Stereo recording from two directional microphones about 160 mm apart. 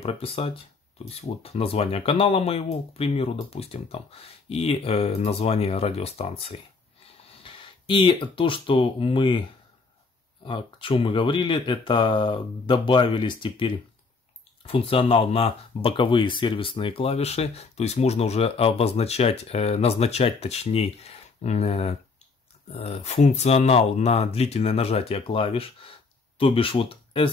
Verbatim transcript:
прописать. То есть вот название канала моего, к примеру, допустим, там, и э, название радиостанции. И то, что мы, о чем мы говорили, это добавились теперь функционал на боковые сервисные клавиши. То есть можно уже обозначать, э, назначать точнее э, э, функционал на длительное нажатие клавиш. То бишь вот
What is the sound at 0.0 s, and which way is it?
Speech, 35° left (ahead or behind).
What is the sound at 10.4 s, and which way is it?
Speech, 30° left (ahead or behind).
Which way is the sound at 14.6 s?
35° left (ahead or behind).